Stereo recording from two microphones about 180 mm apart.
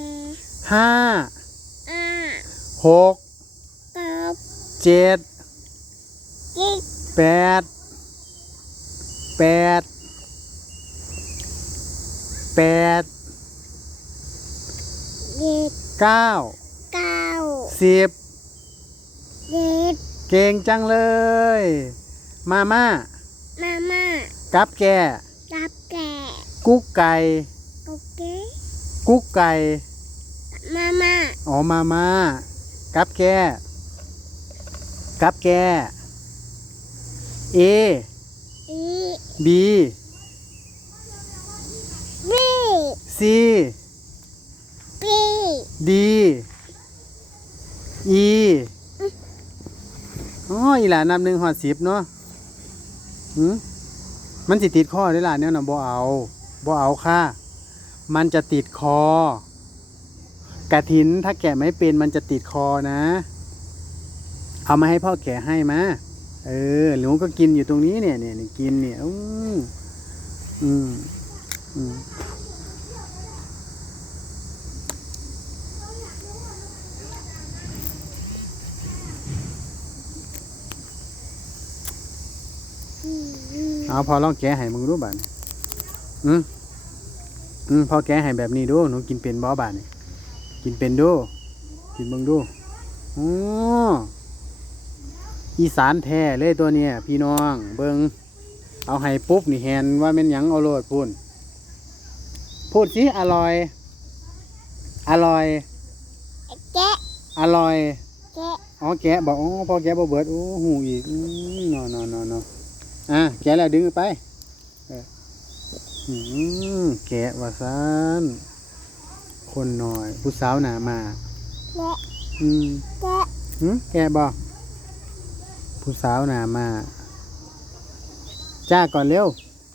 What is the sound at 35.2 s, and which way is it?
Speech, 5° right (ahead or behind).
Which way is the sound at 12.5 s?
5° right (ahead or behind).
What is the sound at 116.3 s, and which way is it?
Cricket, 5° right (ahead or behind).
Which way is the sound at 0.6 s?
10° right (ahead or behind).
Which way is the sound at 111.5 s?
10° right (ahead or behind).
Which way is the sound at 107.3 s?
10° right (ahead or behind).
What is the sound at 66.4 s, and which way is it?
Cricket, 15° right (ahead or behind).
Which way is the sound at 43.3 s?
5° right (ahead or behind).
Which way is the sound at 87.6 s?
Centre (ahead or behind).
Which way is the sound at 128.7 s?
15° right (ahead or behind).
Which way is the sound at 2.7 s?
5° right (ahead or behind).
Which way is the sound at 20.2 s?
Centre (ahead or behind).